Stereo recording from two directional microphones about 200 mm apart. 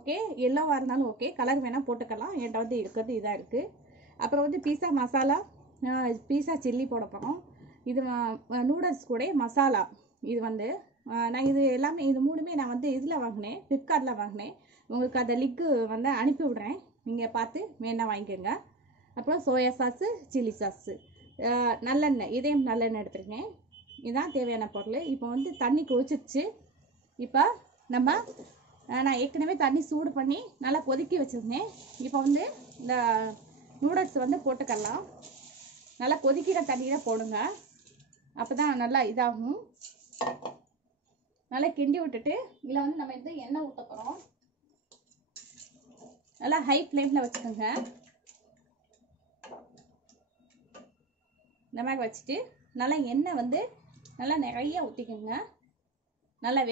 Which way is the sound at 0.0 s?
50° right (ahead or behind).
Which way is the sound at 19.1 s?
50° right (ahead or behind).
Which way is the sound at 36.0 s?
55° right (ahead or behind).